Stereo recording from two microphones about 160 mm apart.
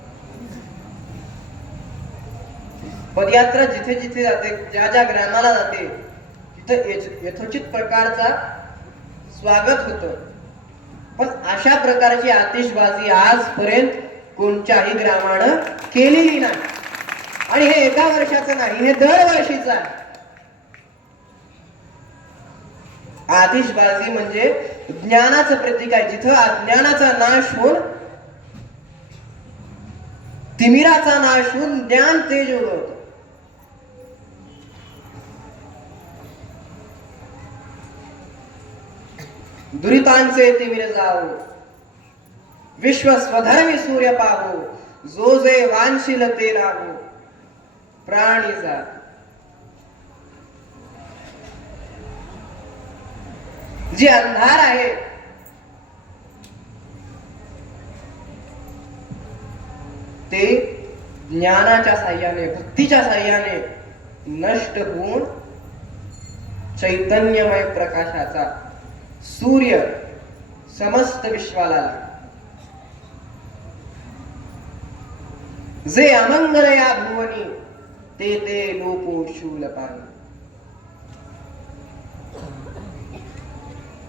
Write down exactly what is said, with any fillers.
पदयात्रा जिथे जिथे जाते, ज्या ज्या ग्रामाला जाते, तिथे यथोचित प्रकारचा स्वागत होतं. पण अशा प्रकारची आतिषबाजी आजपर्यंत कोणत्याही ग्रामानं केलेली नाही. आणि हे एका वर्षाचं नाही, हे दरवर्षीचं आहे. आतिषबाजी म्हणजे ज्ञानाचं प्रतीक आहे. जिथं अज्ञानाचा नाश होऊन, तिमिराचा नाश होऊन ज्ञान तेज उगवतं. दुरितांचे तिमिर जाऊ, विश्व स्वधर्मी सूर्य पाहू, जो जे वांशील ते लागू, प्राणी जात. जे अंधार आहे, ते ज्ञानाच्या साह्याने, भक्तीच्या साह्याने नष्ट होऊन चैतन्यमय प्रकाशाचा सूर्य समस्त विश्वाला. जे अमंगल या भुवनी, ते ते लोपो शूल पाणी.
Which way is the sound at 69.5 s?
65° right (ahead or behind).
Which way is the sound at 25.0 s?
65° right (ahead or behind).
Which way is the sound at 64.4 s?
60° right (ahead or behind).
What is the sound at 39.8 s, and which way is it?
A man's voice, 65° right (ahead or behind).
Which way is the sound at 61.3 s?
65° right (ahead or behind).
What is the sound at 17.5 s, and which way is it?
Speech, 65° right (ahead or behind).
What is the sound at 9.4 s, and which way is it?
A man's voice, 65° right (ahead or behind).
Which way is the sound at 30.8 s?
65° right (ahead or behind).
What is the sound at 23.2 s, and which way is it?
A man's voice, 65° right (ahead or behind).